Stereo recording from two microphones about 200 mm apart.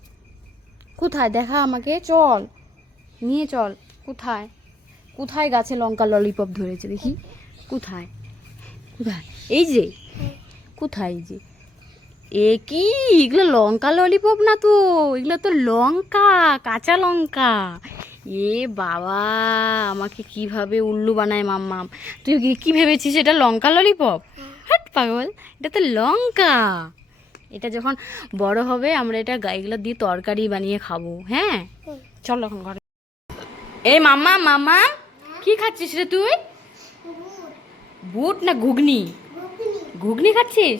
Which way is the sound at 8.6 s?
Centre (ahead or behind).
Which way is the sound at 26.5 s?
15° right (ahead or behind).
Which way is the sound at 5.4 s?
10° right (ahead or behind).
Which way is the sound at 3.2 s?
5° right (ahead or behind).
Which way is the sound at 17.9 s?
10° right (ahead or behind).